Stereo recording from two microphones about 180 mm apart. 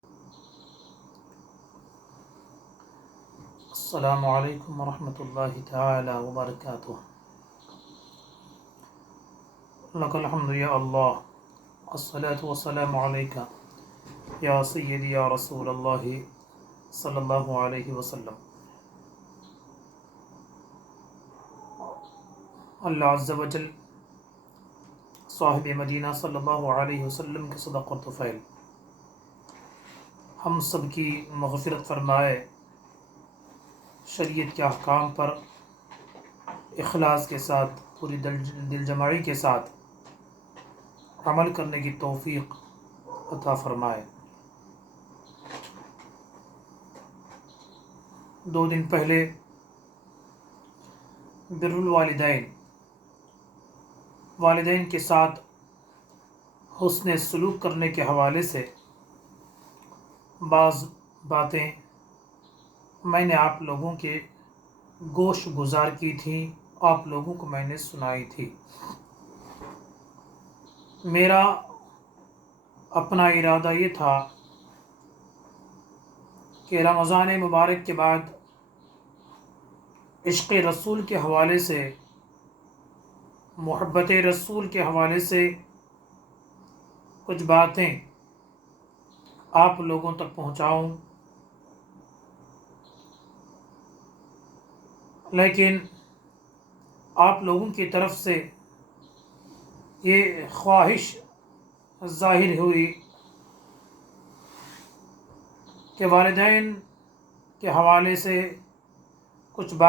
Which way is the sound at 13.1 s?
20° left (ahead or behind).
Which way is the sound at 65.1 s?
15° left (ahead or behind).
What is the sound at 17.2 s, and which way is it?
Speech, 20° left (ahead or behind).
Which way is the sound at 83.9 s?
15° left (ahead or behind).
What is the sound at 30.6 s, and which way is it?
Speech, 20° left (ahead or behind).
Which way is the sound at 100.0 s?
20° left (ahead or behind).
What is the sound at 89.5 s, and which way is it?
Speech, 20° left (ahead or behind).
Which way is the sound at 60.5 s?
20° left (ahead or behind).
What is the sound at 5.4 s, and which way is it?
Speech, 20° left (ahead or behind).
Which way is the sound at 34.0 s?
20° left (ahead or behind).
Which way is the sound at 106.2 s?
20° left (ahead or behind).